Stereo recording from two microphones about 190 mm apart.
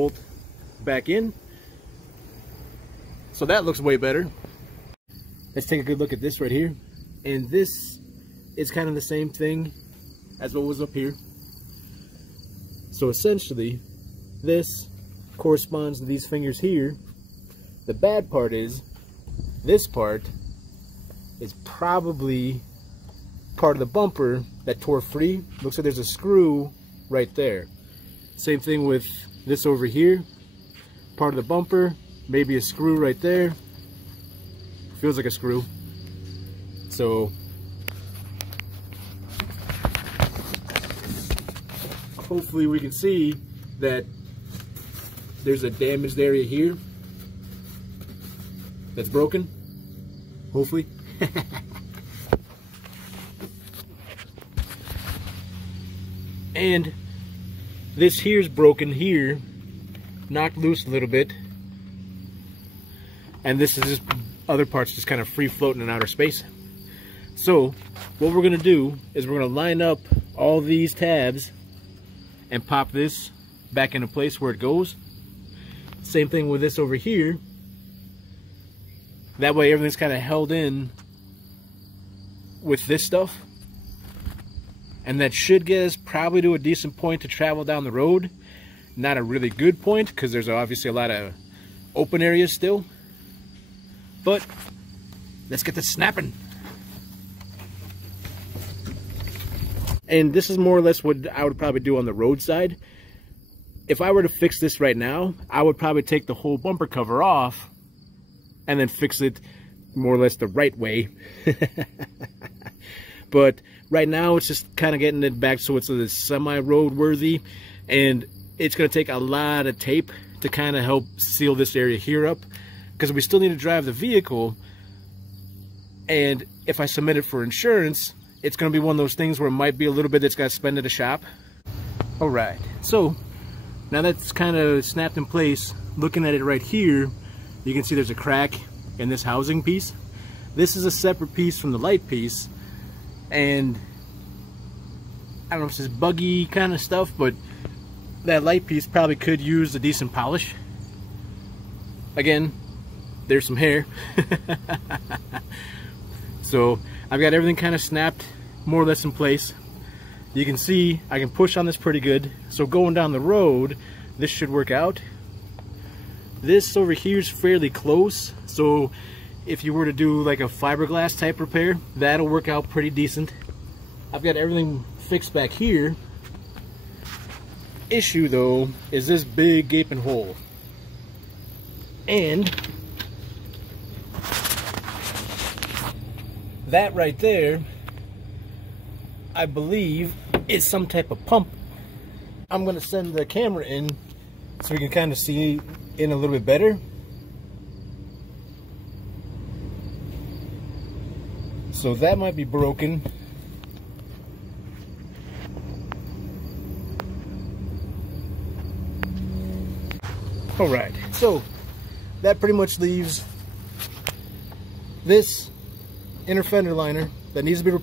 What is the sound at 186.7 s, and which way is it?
A man's voice, 45° right (ahead or behind).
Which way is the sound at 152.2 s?
Centre (ahead or behind).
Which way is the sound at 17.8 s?
20° right (ahead or behind).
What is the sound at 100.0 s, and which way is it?
Speech, centre (ahead or behind).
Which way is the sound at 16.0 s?
20° left (ahead or behind).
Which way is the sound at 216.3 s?
15° right (ahead or behind).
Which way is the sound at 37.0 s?
35° right (ahead or behind).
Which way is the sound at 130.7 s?
20° right (ahead or behind).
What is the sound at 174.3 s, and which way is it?
Speech, 15° left (ahead or behind).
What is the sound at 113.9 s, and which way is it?
Speech, centre (ahead or behind).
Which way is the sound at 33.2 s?
Centre (ahead or behind).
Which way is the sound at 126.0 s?
15° right (ahead or behind).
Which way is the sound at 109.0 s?
5° right (ahead or behind).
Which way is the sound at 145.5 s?
15° right (ahead or behind).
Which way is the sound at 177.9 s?
15° right (ahead or behind).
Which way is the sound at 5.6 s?
15° right (ahead or behind).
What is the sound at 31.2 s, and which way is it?
Speech, 15° right (ahead or behind).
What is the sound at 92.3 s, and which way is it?
Speech, 15° right (ahead or behind).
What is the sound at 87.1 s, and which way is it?
Speech, 5° right (ahead or behind).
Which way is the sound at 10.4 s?
25° right (ahead or behind).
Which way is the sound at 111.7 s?
5° left (ahead or behind).